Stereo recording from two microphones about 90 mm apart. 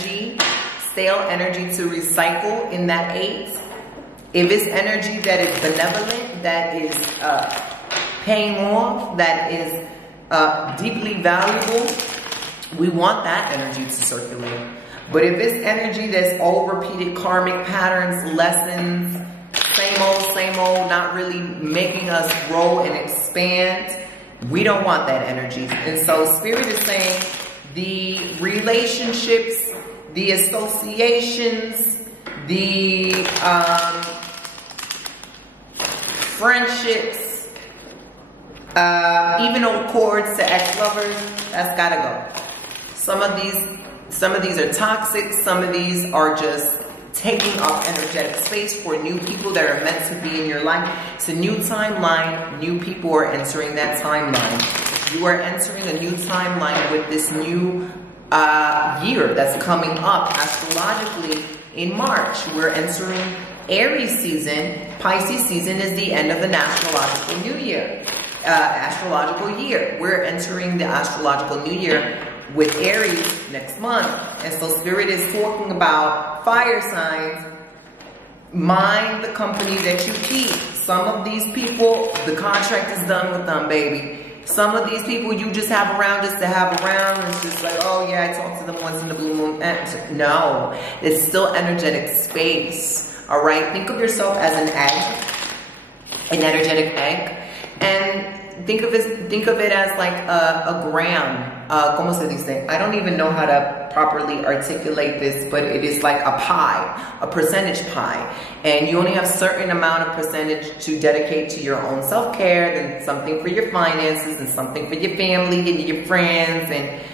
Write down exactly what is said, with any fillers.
stale energy to recycle in that eight. If it's energy that is benevolent, that is uh, paying off, that is uh, deeply valuable, we want that energy to circulate. But if it's energy that's all repeated karmic patterns, lessons, same old, same old, not really making us grow and expand, we don't want that energy. And so Spirit is saying the relationships, the associations, the um, friendships, uh, even accords to ex-lovers, that's gotta go. Some of these, some of these are toxic. Some of these are just taking up energetic space for new people that are meant to be in your life. It's a new timeline. New people are entering that timeline. You are entering a new timeline with this new uh, year that's coming up astrologically in March. We're entering Aries season. Pisces season is the end of an astrological new year, uh, astrological year. We're entering the astrological new year with Aries next month. And so Spirit is talking about fire signs. Mind the company that you keep. Some of these people, the contract is done with them, baby. Some of these people you just have around just to have around. It's just like, oh yeah, I talk to them once in the blue moon. No, it's still energetic space. All right, think of yourself as an egg, an energetic egg, and think of it, think of it as like a, a gram. Uh, ¿Cómo se dice? I don't even know how to properly articulate this, but it is like a pie, a percentage pie. And you only have a certain amount of percentage to dedicate to your own self-care, then something for your finances, and something for your family and your friends, and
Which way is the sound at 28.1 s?
20° left (ahead or behind).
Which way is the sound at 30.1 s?
5° left (ahead or behind).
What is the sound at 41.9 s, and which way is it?
Speech, 20° left (ahead or behind).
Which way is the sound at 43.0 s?
15° left (ahead or behind).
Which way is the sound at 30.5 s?
15° left (ahead or behind).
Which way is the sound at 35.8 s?
20° left (ahead or behind).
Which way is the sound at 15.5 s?
10° left (ahead or behind).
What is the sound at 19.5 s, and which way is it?
Single-lens reflex camera, 20° left (ahead or behind).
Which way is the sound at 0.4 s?
20° left (ahead or behind).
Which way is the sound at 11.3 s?
20° left (ahead or behind).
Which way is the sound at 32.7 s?
20° left (ahead or behind).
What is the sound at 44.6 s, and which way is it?
Mantra, 15° left (ahead or behind).